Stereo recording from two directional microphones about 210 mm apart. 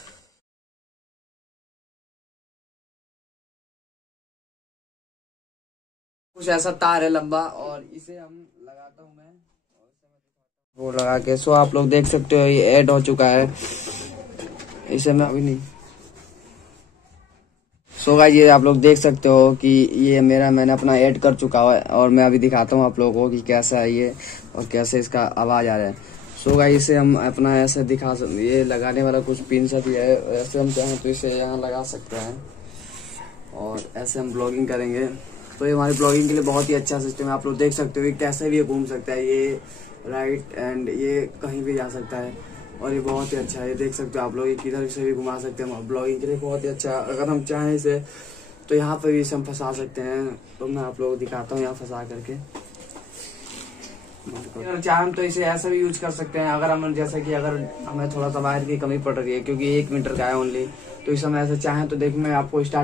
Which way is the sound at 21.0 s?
30° left (ahead or behind).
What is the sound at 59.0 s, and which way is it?
Speech, centre (ahead or behind).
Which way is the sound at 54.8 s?
10° right (ahead or behind).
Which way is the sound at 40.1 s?
Centre (ahead or behind).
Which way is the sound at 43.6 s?
Centre (ahead or behind).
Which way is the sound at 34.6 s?
Centre (ahead or behind).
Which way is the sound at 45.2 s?
5° left (ahead or behind).